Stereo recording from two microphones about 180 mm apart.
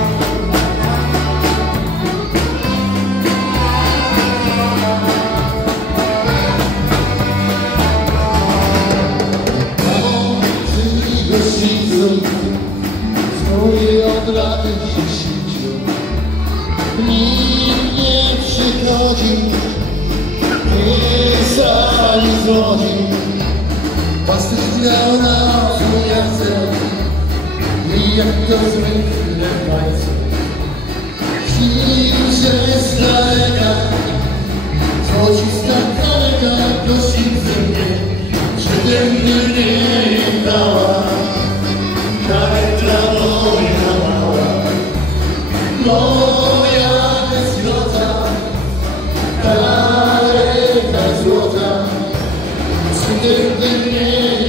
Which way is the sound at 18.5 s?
45° right (ahead or behind).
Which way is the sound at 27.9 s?
65° right (ahead or behind).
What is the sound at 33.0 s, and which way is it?
Music, 60° right (ahead or behind).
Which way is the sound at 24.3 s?
60° right (ahead or behind).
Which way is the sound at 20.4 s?
40° right (ahead or behind).